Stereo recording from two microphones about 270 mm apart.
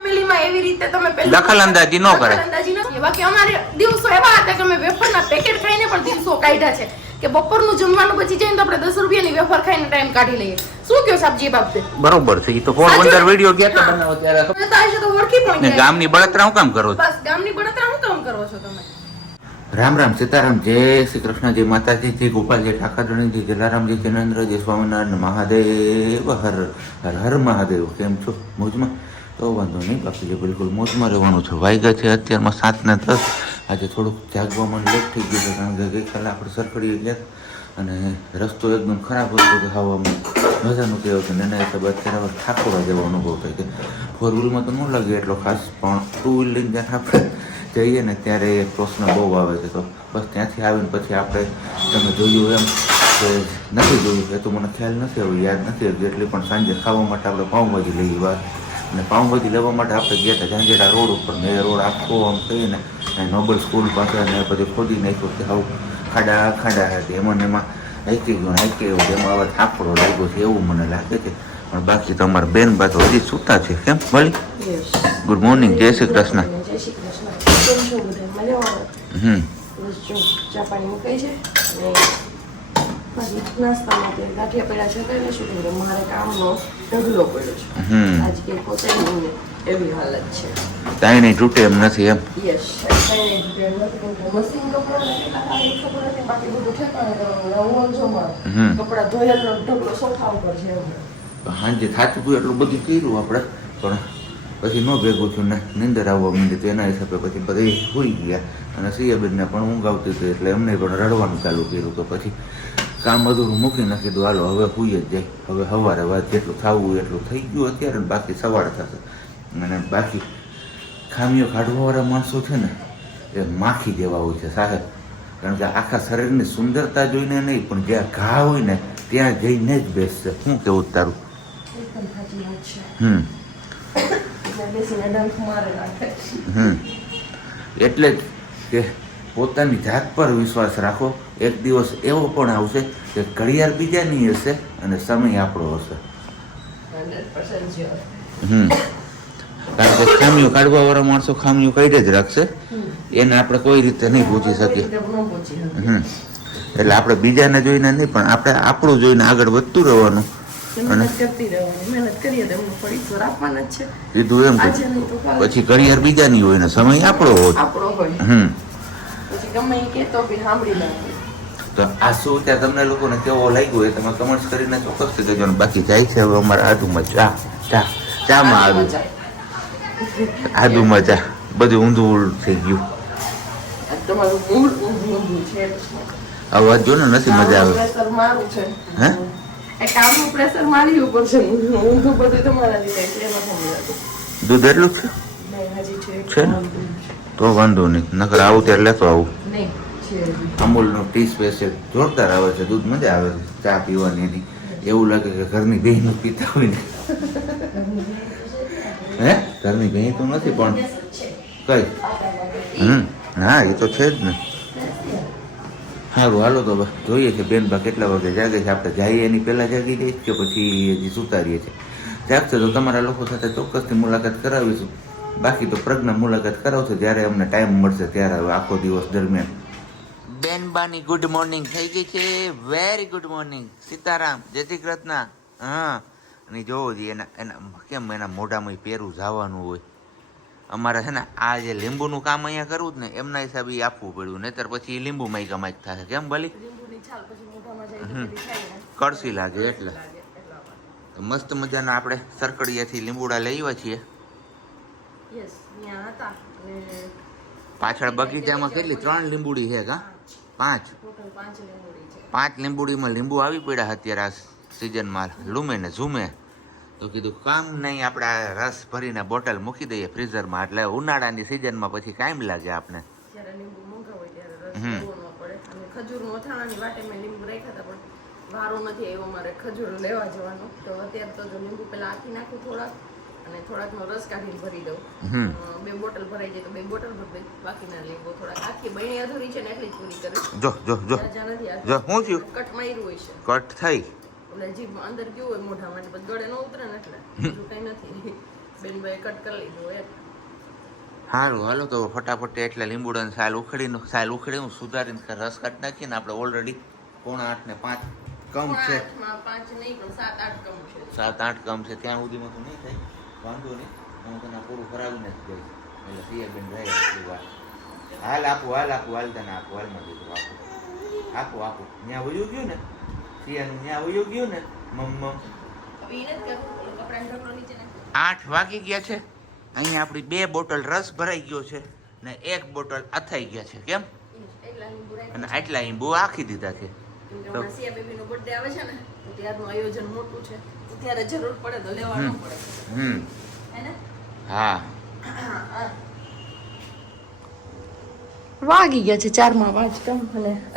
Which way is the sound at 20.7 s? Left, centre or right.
Centre.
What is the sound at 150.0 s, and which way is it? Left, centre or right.
A man's voice, centre.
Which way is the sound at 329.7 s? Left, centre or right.
Centre.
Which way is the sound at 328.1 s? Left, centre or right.
Centre.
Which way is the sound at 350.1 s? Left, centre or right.
Centre.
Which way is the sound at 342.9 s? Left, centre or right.
Centre.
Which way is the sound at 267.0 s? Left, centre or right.
Centre.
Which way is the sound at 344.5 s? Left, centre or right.
Centre.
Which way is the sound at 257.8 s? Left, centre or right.
Centre.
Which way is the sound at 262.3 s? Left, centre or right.
Centre.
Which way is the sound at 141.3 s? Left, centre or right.
Centre.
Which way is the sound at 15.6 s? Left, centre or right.
Centre.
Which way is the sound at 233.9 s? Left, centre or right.
Centre.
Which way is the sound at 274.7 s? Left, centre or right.
Centre.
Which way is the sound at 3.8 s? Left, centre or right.
Centre.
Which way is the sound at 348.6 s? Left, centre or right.
Centre.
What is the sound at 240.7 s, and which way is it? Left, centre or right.
A man's voice, centre.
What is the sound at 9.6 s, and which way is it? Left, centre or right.
A woman's voice, centre.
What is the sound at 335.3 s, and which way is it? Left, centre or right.
Speech, centre.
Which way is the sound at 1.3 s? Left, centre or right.
Centre.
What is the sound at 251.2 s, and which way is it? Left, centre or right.
A man's voice, centre.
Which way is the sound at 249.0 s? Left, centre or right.
Centre.